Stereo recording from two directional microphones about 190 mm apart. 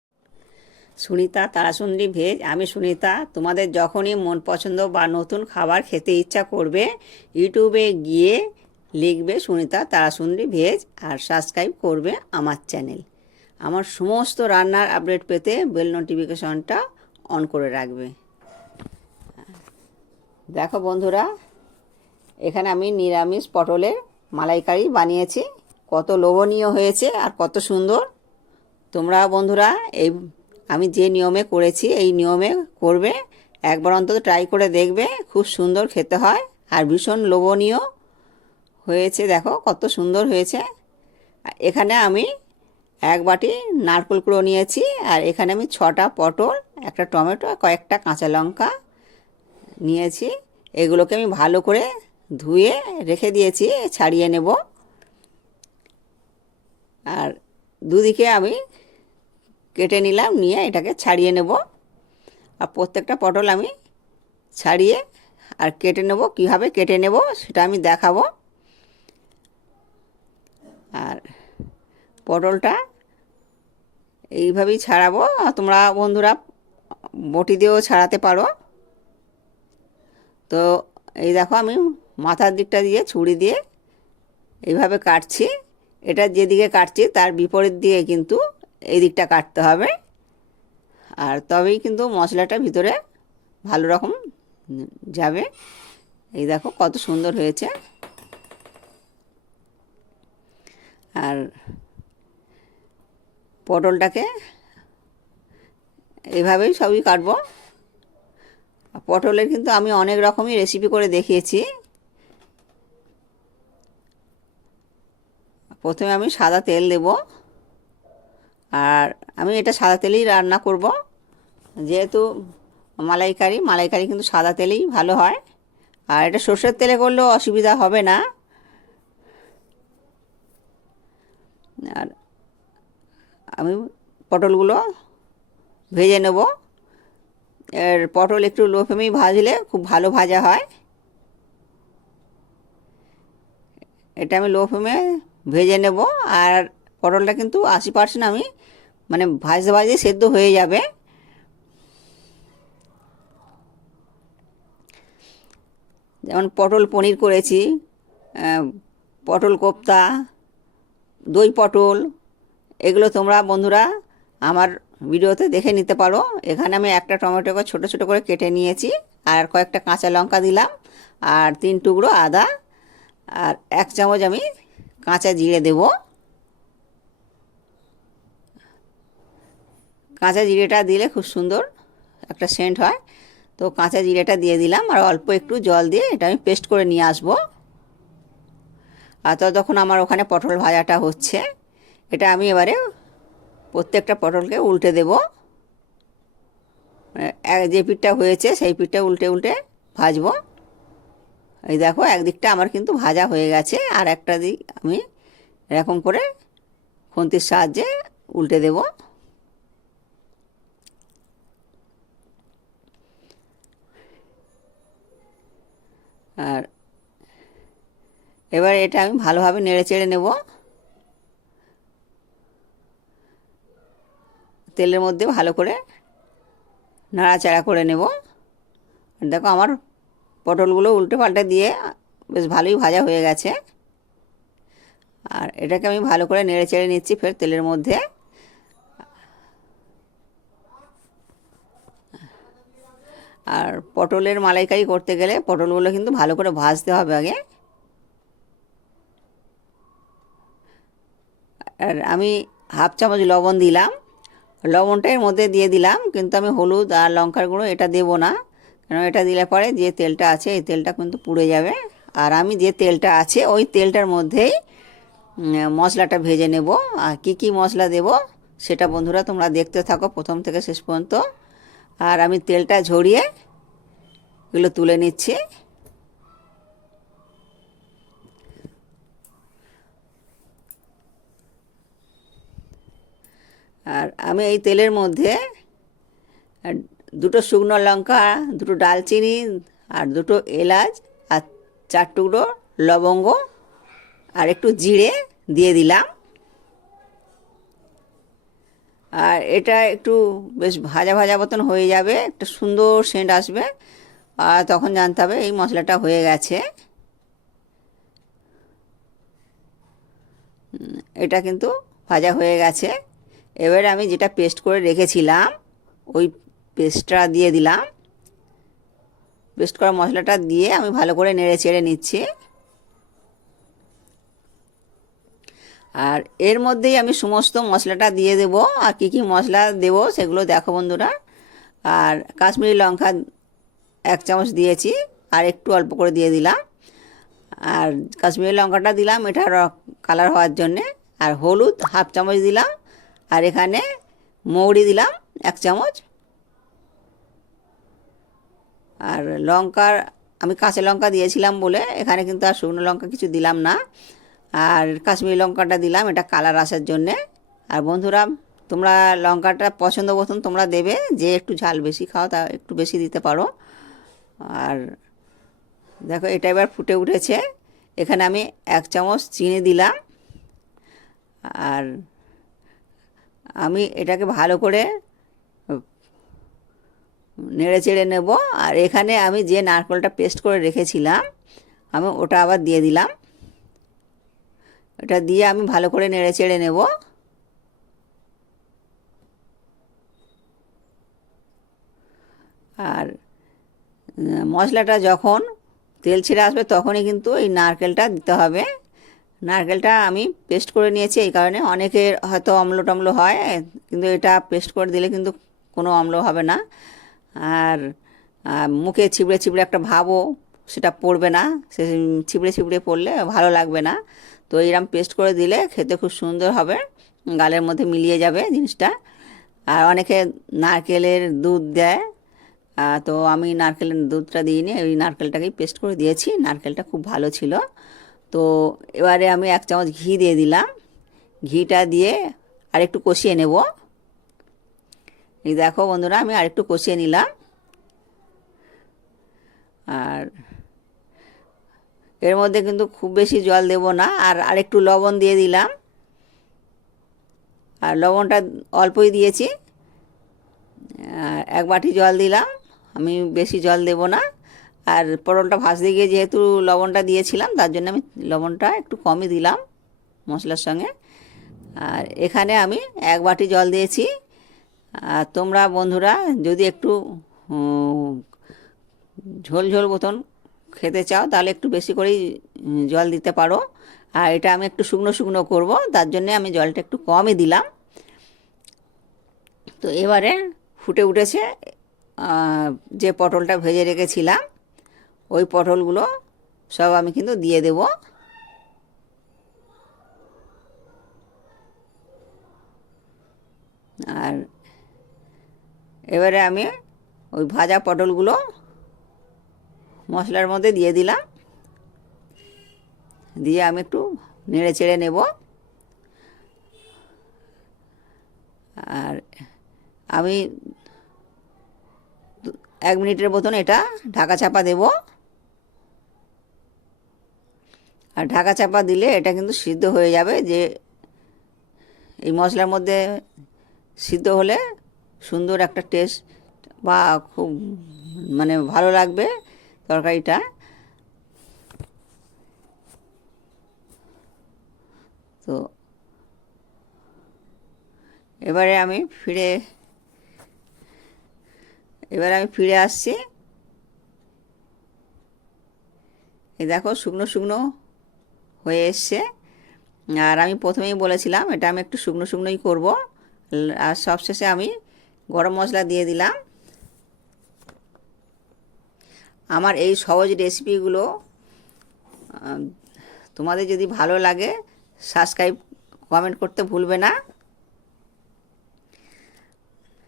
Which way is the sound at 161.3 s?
35° left (ahead or behind).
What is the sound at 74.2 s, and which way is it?
Speech, 35° left (ahead or behind).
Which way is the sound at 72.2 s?
35° left (ahead or behind).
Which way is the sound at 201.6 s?
35° left (ahead or behind).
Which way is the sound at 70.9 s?
40° left (ahead or behind).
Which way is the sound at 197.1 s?
40° left (ahead or behind).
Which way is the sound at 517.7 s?
40° left (ahead or behind).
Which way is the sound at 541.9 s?
40° left (ahead or behind).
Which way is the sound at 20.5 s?
30° left (ahead or behind).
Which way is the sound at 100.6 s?
40° left (ahead or behind).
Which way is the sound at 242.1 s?
40° left (ahead or behind).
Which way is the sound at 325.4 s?
40° left (ahead or behind).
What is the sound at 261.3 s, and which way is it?
Speech, 35° left (ahead or behind).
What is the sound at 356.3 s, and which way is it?
Speech, 40° left (ahead or behind).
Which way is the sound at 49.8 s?
30° left (ahead or behind).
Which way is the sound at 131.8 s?
35° left (ahead or behind).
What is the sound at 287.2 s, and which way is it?
Speech, 35° left (ahead or behind).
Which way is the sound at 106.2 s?
40° left (ahead or behind).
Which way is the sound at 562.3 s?
45° left (ahead or behind).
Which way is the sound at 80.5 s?
35° left (ahead or behind).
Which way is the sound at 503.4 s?
40° left (ahead or behind).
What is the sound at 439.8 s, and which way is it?
Speech, 40° left (ahead or behind).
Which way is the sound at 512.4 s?
40° left (ahead or behind).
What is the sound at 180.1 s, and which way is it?
Speech, 40° left (ahead or behind).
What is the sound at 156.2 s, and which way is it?
Speech, 35° left (ahead or behind).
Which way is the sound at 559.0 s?
45° left (ahead or behind).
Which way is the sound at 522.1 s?
40° left (ahead or behind).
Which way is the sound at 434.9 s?
35° left (ahead or behind).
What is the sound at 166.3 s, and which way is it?
Speech, 35° left (ahead or behind).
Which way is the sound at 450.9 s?
40° left (ahead or behind).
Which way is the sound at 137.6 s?
35° left (ahead or behind).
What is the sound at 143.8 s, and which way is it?
Speech, 35° left (ahead or behind).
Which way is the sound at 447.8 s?
40° left (ahead or behind).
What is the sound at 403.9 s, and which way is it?
Speech, 40° left (ahead or behind).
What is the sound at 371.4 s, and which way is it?
Speech, 40° left (ahead or behind).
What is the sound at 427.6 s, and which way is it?
Speech, 35° left (ahead or behind).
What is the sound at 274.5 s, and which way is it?
Speech, 40° left (ahead or behind).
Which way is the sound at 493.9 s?
40° left (ahead or behind).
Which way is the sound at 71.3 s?
40° left (ahead or behind).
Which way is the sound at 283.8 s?
40° left (ahead or behind).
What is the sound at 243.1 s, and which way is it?
Speech, 40° left (ahead or behind).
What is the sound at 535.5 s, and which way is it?
Speech, 35° left (ahead or behind).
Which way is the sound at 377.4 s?
35° left (ahead or behind).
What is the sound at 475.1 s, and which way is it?
A woman's voice, 35° left (ahead or behind).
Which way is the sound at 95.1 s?
40° left (ahead or behind).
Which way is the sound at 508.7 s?
40° left (ahead or behind).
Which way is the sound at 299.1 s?
40° left (ahead or behind).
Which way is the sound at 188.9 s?
40° left (ahead or behind).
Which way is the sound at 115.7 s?
35° left (ahead or behind).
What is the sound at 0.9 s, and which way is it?
Speech, 35° left (ahead or behind).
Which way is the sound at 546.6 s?
40° left (ahead or behind).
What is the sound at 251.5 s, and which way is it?
Speech, 35° left (ahead or behind).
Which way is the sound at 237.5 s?
35° left (ahead or behind).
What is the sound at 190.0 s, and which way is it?
Speech, 40° left (ahead or behind).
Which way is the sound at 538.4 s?
40° left (ahead or behind).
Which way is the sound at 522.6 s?
40° left (ahead or behind).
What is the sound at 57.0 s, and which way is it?
Speech, 35° left (ahead or behind).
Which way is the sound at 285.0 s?
40° left (ahead or behind).